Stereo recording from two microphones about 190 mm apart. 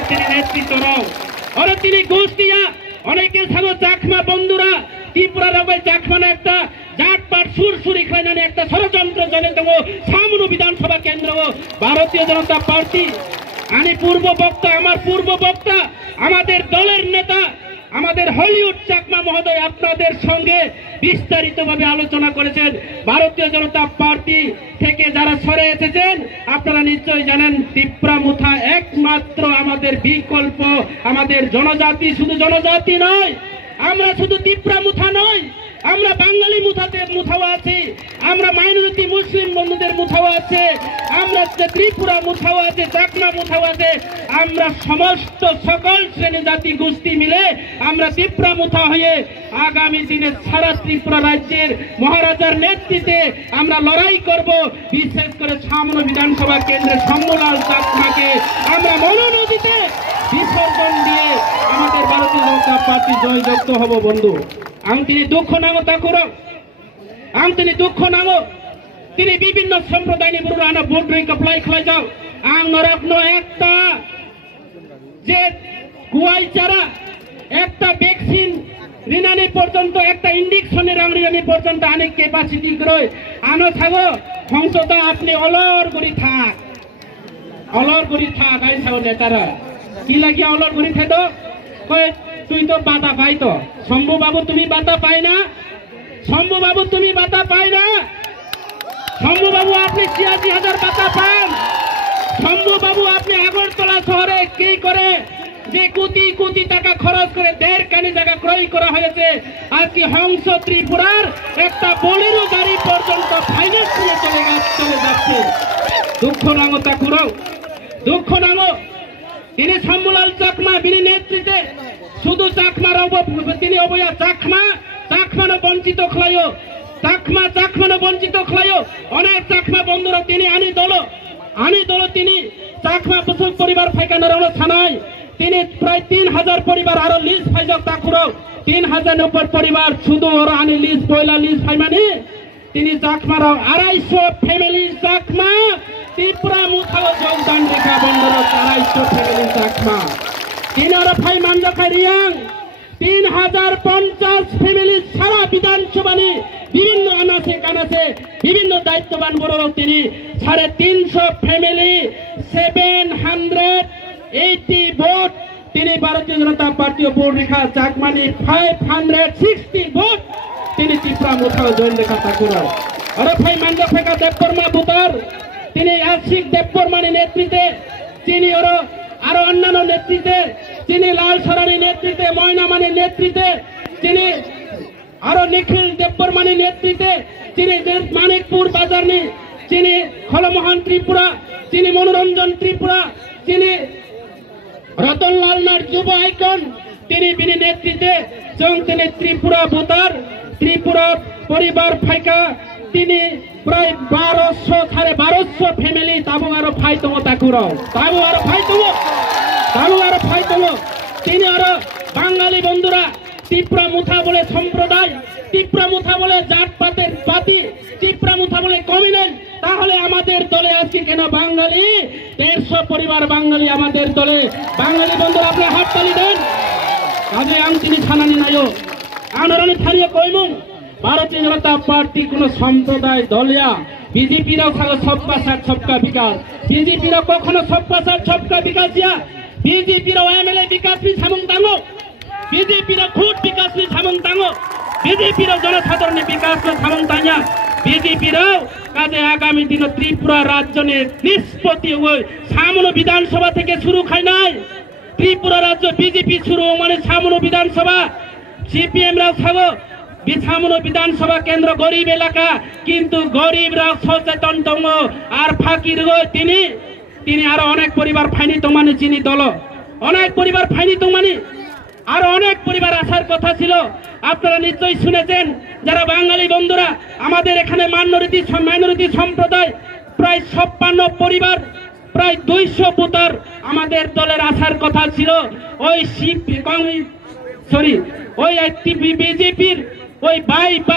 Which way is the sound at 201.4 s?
20° right (ahead or behind).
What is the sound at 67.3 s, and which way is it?
A man's voice, 20° right (ahead or behind).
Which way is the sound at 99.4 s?
15° right (ahead or behind).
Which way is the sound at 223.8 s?
20° right (ahead or behind).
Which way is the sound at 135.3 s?
20° right (ahead or behind).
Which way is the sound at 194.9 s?
20° right (ahead or behind).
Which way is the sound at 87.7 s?
20° right (ahead or behind).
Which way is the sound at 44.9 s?
15° right (ahead or behind).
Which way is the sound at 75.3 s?
20° right (ahead or behind).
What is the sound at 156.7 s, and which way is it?
A man's voice, 25° right (ahead or behind).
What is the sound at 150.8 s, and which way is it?
A man's voice, 15° right (ahead or behind).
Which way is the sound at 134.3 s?
15° right (ahead or behind).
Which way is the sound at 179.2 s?
20° right (ahead or behind).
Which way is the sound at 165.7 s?
20° right (ahead or behind).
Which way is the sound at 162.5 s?
20° right (ahead or behind).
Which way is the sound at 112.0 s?
20° right (ahead or behind).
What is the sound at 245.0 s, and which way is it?
Speech, centre (ahead or behind).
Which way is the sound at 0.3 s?
15° right (ahead or behind).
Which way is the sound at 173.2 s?
20° right (ahead or behind).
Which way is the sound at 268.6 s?
5° left (ahead or behind).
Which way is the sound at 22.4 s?
15° right (ahead or behind).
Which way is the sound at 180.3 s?
20° right (ahead or behind).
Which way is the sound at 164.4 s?
15° right (ahead or behind).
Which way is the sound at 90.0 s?
20° right (ahead or behind).